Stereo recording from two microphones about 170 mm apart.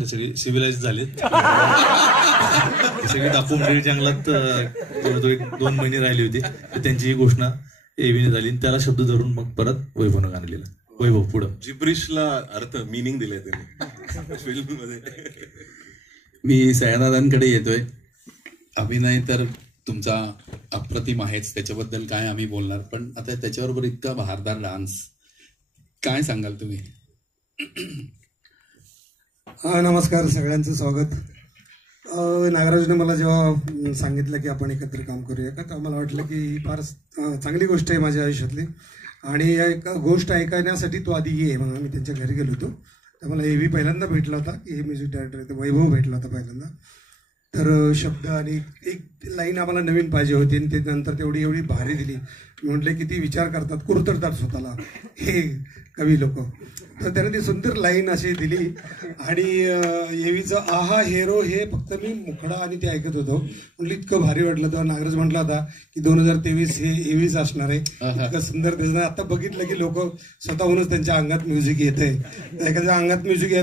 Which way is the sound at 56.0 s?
50° right (ahead or behind).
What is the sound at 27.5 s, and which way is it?
Throat clearing, 50° right (ahead or behind).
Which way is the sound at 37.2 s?
50° right (ahead or behind).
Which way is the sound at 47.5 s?
50° right (ahead or behind).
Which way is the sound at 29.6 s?
45° right (ahead or behind).